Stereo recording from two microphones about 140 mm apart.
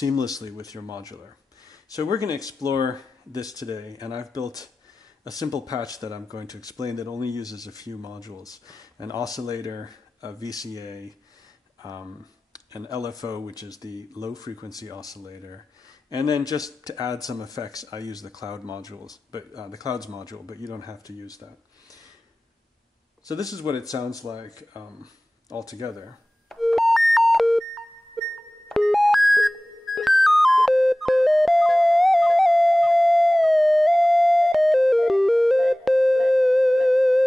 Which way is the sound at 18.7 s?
25° left (ahead or behind).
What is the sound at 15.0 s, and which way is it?
Speech, 25° left (ahead or behind).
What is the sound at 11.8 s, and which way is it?
Speech, 20° right (ahead or behind).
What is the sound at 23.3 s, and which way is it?
Speech, 25° left (ahead or behind).